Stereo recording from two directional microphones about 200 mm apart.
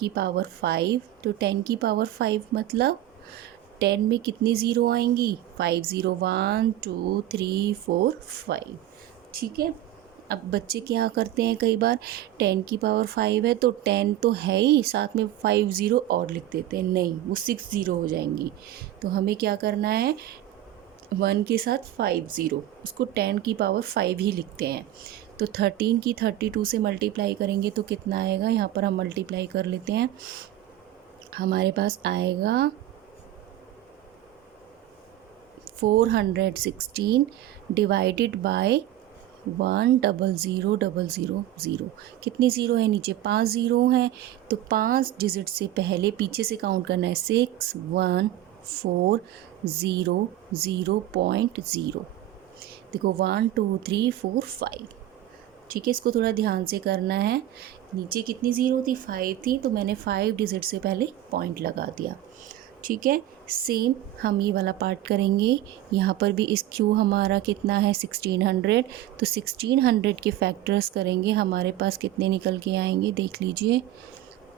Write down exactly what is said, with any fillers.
की power five, तो ten की पावर फाइव मतलब टेन में कितनी ज़ीरो आएंगी, five zero, one two three four five. ठीक है, अब बच्चे क्या करते हैं, कई बार टेन की पावर फाइव है तो टेन तो है ही, साथ में फाइव ज़ीरो और लिख देते हैं, नहीं वो सिक्स ज़ीरो हो जाएंगी। तो हमें क्या करना है, वन के साथ फाइव ज़ीरो, उसको टेन की पावर फाइव ही लिखते हैं। तो थर्टीन की थर्टी टू से मल्टीप्लाई करेंगे तो कितना आएगा, यहाँ पर हम मल्टीप्लाई कर लेते हैं, हमारे पास आएगा four hundred sixteen divided by one double zero double zero zero. कितनी ज़ीरो है नीचे, पाँच ज़ीरो हैं, तो पाँच डिजिट से पहले पीछे से काउंट करना है, six one four zero zero point zero. देखो one two three four five. ठीक है, इसको थोड़ा ध्यान से करना है, नीचे कितनी ज़ीरो थी, फाइव थी, तो मैंने फाइव डिजिट से पहले पॉइंट लगा दिया। ठीक है, सेम हम ये वाला पार्ट करेंगे, यहाँ पर भी इस क्यू हमारा कितना है सिक्सटीन हंड्रेड, तो सिक्सटीन हंड्रेड के फैक्टर्स करेंगे, हमारे पास कितने निकल के आएंगे देख लीजिए,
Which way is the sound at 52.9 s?
50° right (ahead or behind).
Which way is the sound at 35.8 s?
50° right (ahead or behind).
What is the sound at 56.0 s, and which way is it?
A woman's voice, 50° right (ahead or behind).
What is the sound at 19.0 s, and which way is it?
Speech, 50° right (ahead or behind).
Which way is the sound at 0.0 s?
50° right (ahead or behind).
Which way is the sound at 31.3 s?
50° right (ahead or behind).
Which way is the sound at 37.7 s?
55° right (ahead or behind).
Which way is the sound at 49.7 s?
55° right (ahead or behind).